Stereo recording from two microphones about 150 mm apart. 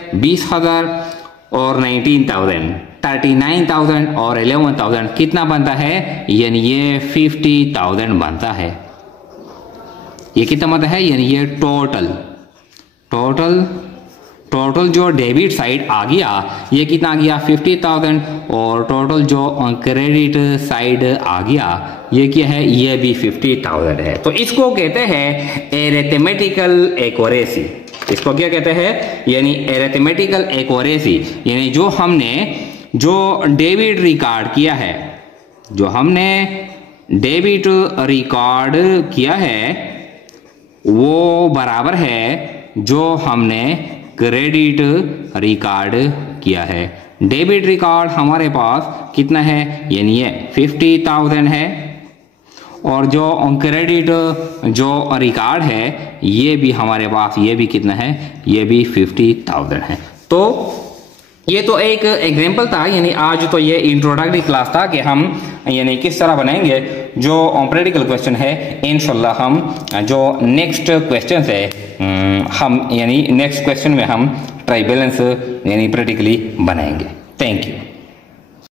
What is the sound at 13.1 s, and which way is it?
A man's voice, 50° left (ahead or behind).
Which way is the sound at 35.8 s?
45° left (ahead or behind).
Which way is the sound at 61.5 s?
10° left (ahead or behind).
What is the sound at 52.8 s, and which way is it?
Speech, 45° left (ahead or behind).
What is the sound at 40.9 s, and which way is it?
A man's voice, 45° left (ahead or behind).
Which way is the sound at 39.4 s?
50° left (ahead or behind).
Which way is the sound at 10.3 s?
45° left (ahead or behind).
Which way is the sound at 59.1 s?
40° left (ahead or behind).